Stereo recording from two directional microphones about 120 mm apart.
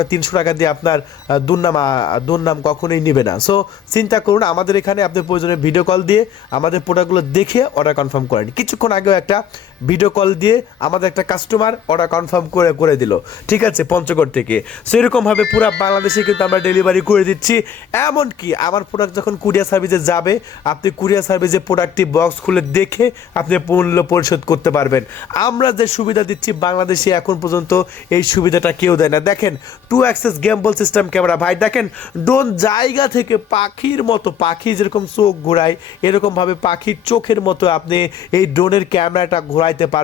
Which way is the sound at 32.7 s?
40° left (ahead or behind).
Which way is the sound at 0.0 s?
40° left (ahead or behind).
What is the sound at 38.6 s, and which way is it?
Speech, 45° left (ahead or behind).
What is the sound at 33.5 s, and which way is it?
Speech, 50° left (ahead or behind).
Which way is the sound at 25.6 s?
45° left (ahead or behind).